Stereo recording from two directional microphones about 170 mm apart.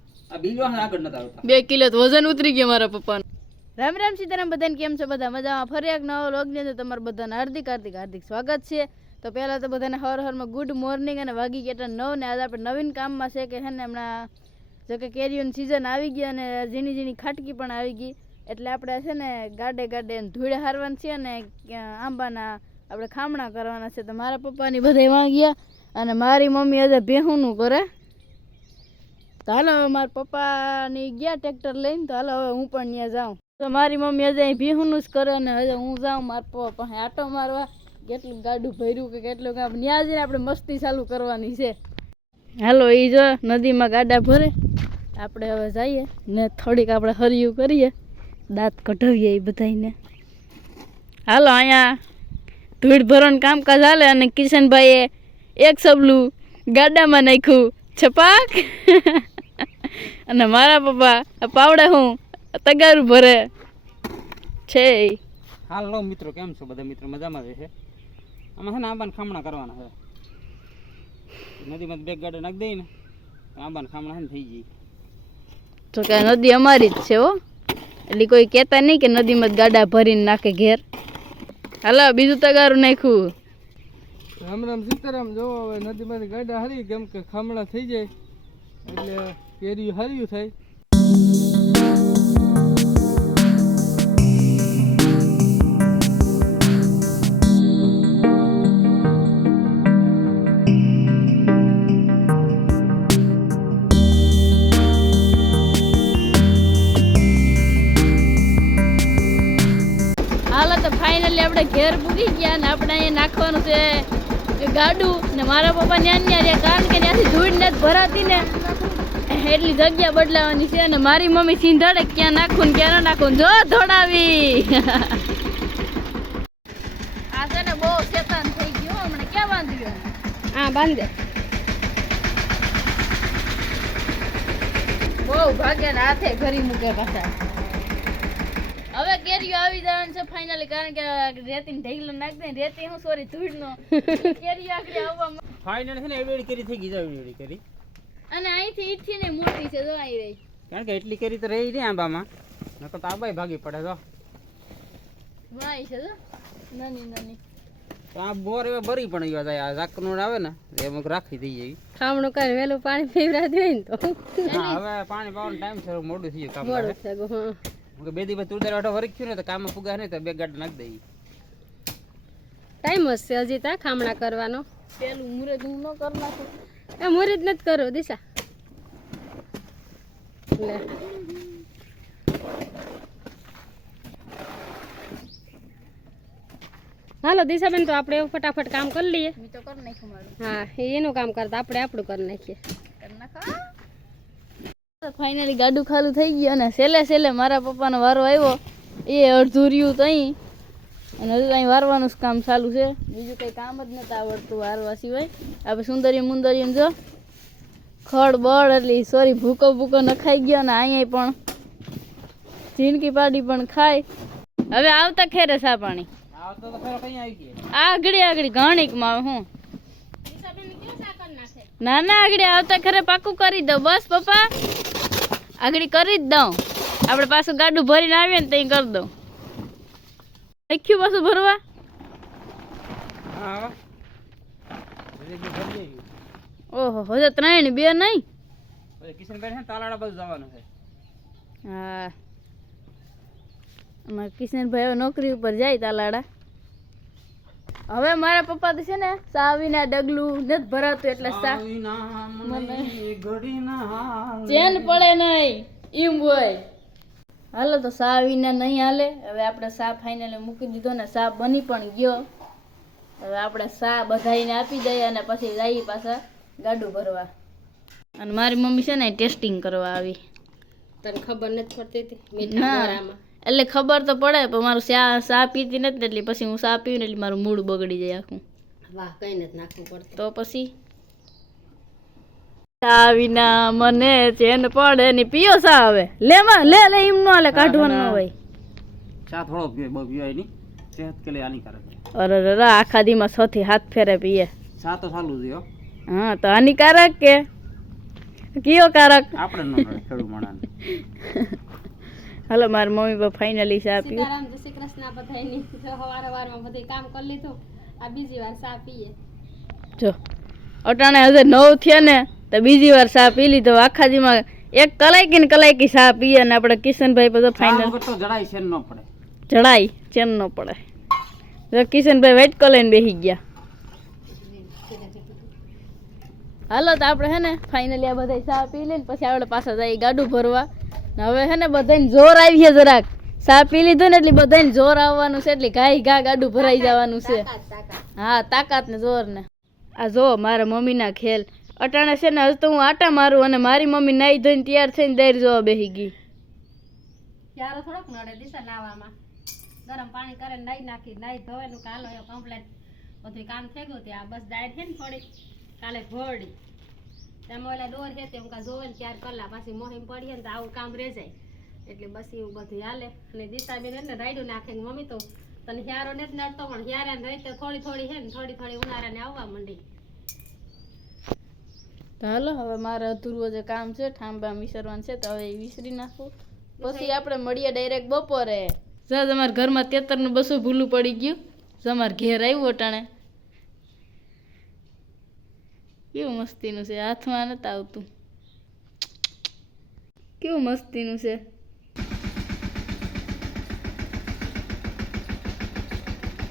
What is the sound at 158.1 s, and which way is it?
Speech, 25° right (ahead or behind).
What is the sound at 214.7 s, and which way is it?
Speech, 10° left (ahead or behind).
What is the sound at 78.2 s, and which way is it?
Speech, centre (ahead or behind).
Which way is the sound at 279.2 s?
90° left.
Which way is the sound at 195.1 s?
40° left (ahead or behind).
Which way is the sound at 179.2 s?
15° right (ahead or behind).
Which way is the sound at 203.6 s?
20° left (ahead or behind).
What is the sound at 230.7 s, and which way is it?
Speech, 5° left (ahead or behind).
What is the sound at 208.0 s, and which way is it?
Speech, 5° right (ahead or behind).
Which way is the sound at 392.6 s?
Centre (ahead or behind).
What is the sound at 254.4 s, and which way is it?
A woman's voice, 30° left (ahead or behind).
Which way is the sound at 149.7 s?
55° left (ahead or behind).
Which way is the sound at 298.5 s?
10° left (ahead or behind).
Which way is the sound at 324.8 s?
30° left (ahead or behind).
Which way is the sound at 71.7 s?
35° left (ahead or behind).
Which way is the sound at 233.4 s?
5° left (ahead or behind).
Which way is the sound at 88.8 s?
50° left (ahead or behind).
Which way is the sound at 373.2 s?
Centre (ahead or behind).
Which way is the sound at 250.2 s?
10° right (ahead or behind).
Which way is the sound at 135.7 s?
5° left (ahead or behind).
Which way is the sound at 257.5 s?
15° right (ahead or behind).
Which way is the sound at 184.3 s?
5° right (ahead or behind).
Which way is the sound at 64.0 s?
15° left (ahead or behind).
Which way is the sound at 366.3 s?
30° left (ahead or behind).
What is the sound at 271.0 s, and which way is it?
A woman's voice, 70° left (ahead or behind).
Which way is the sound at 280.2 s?
Centre (ahead or behind).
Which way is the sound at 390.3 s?
10° right (ahead or behind).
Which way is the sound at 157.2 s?
55° right (ahead or behind).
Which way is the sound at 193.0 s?
Centre (ahead or behind).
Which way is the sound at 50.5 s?
20° left (ahead or behind).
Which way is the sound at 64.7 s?
5° right (ahead or behind).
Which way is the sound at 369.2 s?
20° left (ahead or behind).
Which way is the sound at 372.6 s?
15° left (ahead or behind).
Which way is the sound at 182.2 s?
20° right (ahead or behind).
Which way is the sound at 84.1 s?
50° left (ahead or behind).